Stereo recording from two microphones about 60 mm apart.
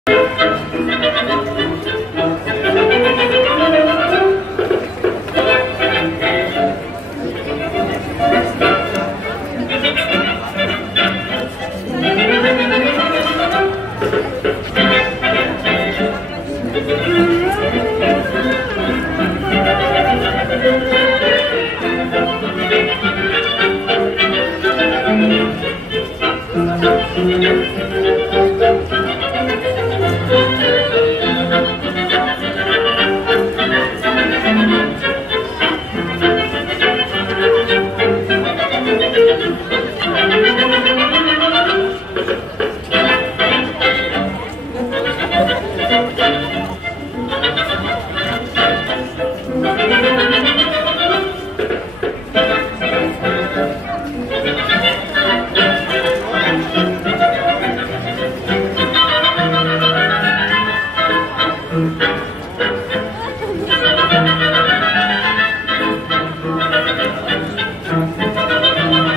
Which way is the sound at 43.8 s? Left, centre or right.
Centre.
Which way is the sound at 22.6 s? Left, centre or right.
Centre.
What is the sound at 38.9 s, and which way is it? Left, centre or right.
Music, centre.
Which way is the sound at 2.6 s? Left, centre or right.
Centre.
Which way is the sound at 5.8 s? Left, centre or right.
Right.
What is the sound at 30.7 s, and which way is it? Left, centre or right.
Music, left.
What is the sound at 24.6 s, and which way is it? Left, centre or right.
Music, centre.